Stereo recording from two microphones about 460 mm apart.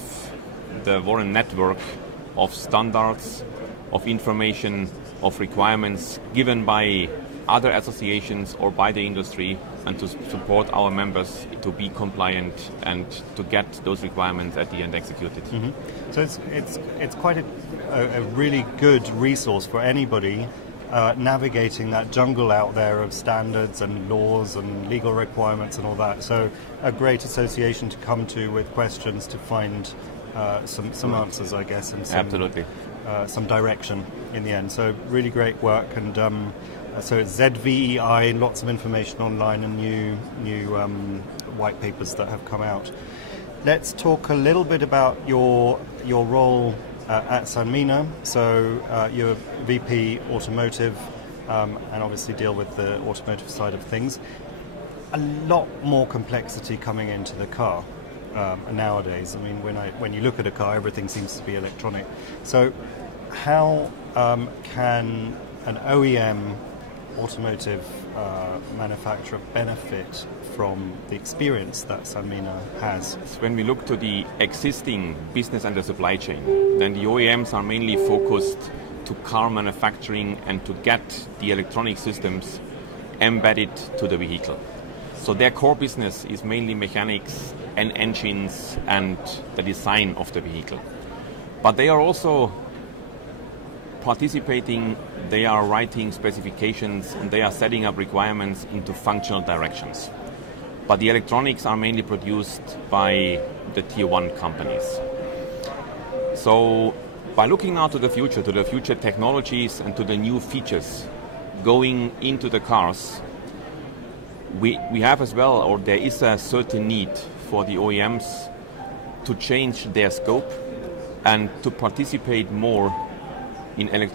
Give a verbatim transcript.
the Warren network of standards, of information, of requirements given by other associations or by the industry, and to support our members to be compliant and to get those requirements at the end executed. Mm-hmm. So it's it's it's quite a, a really good resource for anybody uh, navigating that jungle out there of standards and laws and legal requirements and all that. So a great association to come to with questions to find uh, some some answers, I guess, and some, absolutely uh, some direction in the end. So really great work. And um, so it's Z V E I, lots of information online and new new um, white papers that have come out. Let's talk a little bit about your your role uh, at Sanmina. So uh, you're V P Automotive um, and obviously deal with the automotive side of things. A lot more complexity coming into the car um, nowadays. I mean, when I when you look at a car, everything seems to be electronic. So how um, can an O E M automotive uh, manufacturer benefit from the experience that Sanmina has? When we look to the existing business and the supply chain, then the O E Ms are mainly focused to car manufacturing and to get the electronic systems embedded to the vehicle. So their core business is mainly mechanics and engines and the design of the vehicle. But they are also participating, they are writing specifications, and they are setting up requirements into functional directions. But the electronics are mainly produced by the tier one companies. So by looking now to the future, to the future technologies and to the new features going into the cars, we, we have as well, or there is a certain need for the O E Ms to change their scope and to participate more in elect-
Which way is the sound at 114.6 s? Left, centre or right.
Right.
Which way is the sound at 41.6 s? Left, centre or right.
Left.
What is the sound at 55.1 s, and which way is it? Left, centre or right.
Speech, left.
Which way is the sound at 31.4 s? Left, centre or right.
Left.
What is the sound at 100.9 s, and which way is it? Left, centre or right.
Speech, right.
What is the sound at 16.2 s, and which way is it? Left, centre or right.
Speech, left.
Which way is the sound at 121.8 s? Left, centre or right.
Right.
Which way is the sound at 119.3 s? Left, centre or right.
Right.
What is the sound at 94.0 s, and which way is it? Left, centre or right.
Speech, right.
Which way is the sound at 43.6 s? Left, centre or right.
Left.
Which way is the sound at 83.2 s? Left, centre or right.
Right.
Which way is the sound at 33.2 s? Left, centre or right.
Left.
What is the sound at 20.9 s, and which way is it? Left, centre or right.
Speech, left.